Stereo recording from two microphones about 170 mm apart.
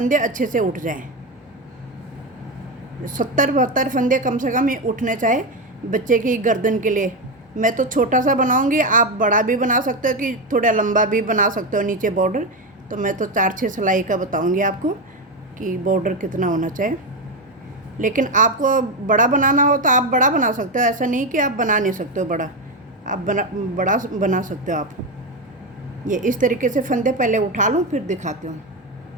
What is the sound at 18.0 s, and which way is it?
A woman's voice, 50° right (ahead or behind).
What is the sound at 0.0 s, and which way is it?
A woman's voice, 50° right (ahead or behind).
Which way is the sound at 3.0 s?
50° right (ahead or behind).